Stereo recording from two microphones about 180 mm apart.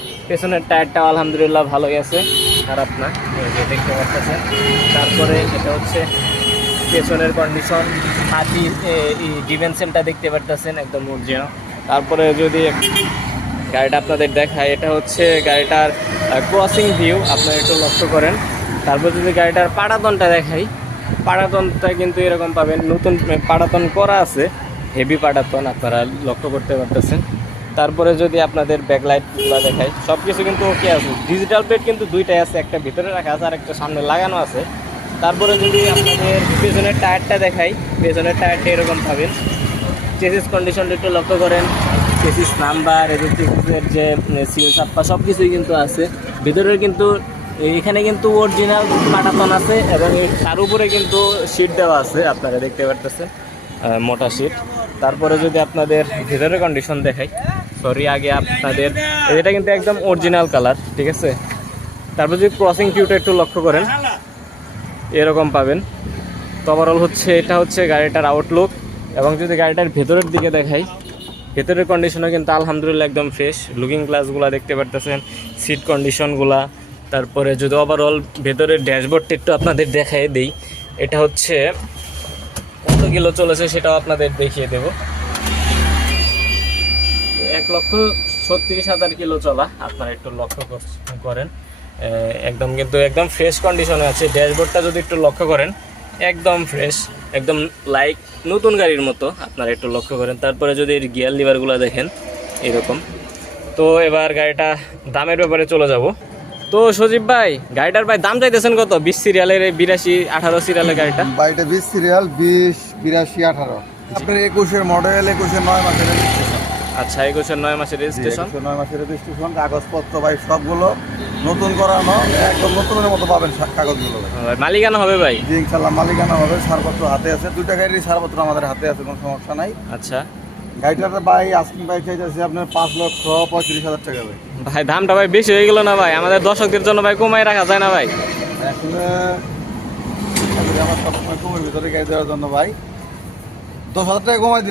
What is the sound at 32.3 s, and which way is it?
Speech, 5° right (ahead or behind).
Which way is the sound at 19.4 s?
5° left (ahead or behind).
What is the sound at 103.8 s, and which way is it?
Speech, 5° right (ahead or behind).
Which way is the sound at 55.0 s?
25° left (ahead or behind).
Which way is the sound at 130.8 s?
15° right (ahead or behind).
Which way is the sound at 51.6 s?
20° left (ahead or behind).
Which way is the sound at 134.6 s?
Centre (ahead or behind).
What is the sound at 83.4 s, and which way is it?
Speech, 20° right (ahead or behind).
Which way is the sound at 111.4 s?
25° right (ahead or behind).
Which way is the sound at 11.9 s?
5° left (ahead or behind).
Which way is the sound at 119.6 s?
15° right (ahead or behind).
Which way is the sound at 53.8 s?
40° left (ahead or behind).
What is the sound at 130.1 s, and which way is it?
Speech, centre (ahead or behind).